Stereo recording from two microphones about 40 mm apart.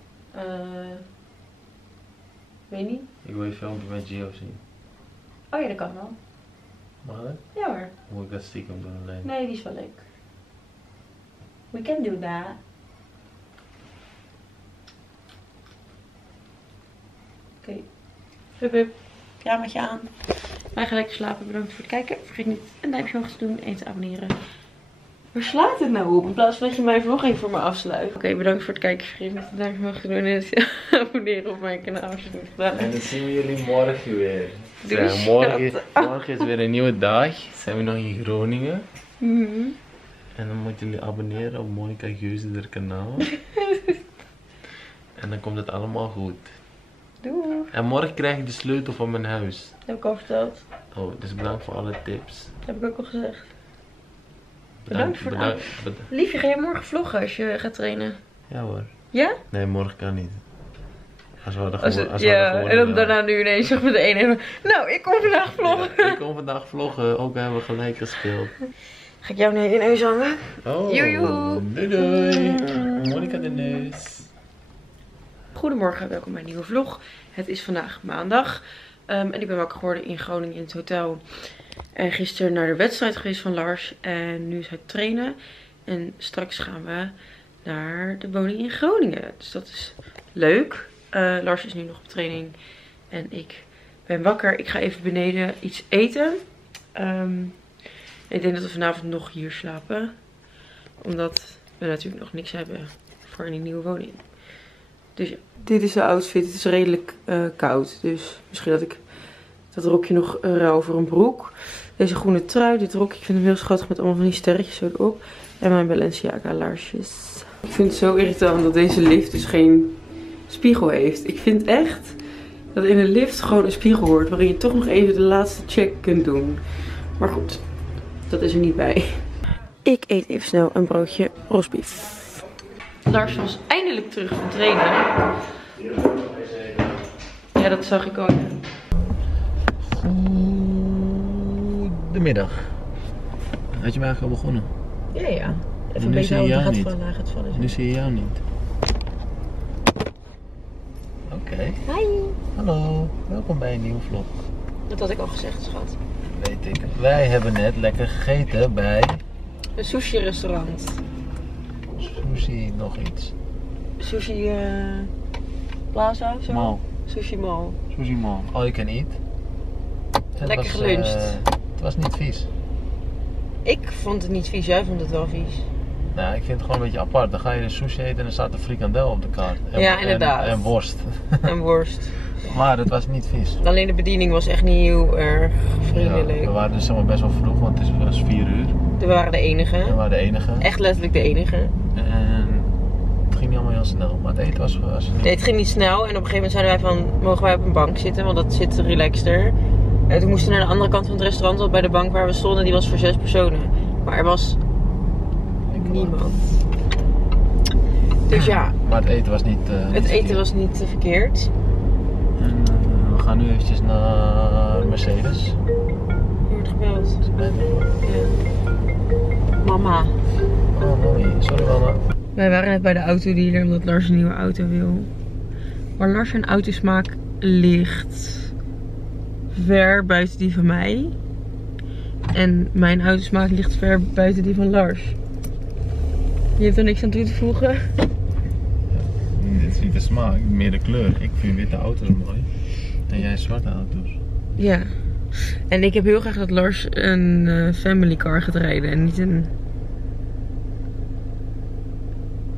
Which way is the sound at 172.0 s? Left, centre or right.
Centre.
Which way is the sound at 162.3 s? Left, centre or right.
Centre.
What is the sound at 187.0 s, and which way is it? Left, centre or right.
Speech, centre.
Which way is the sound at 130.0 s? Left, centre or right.
Centre.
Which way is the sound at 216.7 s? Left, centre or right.
Centre.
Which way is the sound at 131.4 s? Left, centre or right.
Centre.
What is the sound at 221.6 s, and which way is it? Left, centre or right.
Speech, centre.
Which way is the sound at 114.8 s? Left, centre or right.
Centre.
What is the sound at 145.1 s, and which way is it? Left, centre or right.
Speech, centre.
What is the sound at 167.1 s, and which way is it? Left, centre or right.
Speech, centre.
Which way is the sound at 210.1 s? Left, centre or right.
Centre.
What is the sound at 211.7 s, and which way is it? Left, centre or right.
Vehicle, centre.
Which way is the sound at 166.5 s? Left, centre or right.
Centre.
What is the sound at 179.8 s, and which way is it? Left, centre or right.
Speech, centre.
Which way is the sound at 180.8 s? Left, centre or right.
Centre.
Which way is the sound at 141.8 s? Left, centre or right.
Centre.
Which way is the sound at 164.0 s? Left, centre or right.
Centre.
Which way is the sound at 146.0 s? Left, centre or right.
Centre.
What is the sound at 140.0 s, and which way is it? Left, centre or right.
Vehicle, centre.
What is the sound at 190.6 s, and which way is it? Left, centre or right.
Speech, centre.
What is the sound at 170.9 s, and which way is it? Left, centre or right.
Speech, centre.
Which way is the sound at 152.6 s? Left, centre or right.
Centre.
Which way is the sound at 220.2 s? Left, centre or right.
Centre.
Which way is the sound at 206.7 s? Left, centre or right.
Left.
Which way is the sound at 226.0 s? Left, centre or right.
Centre.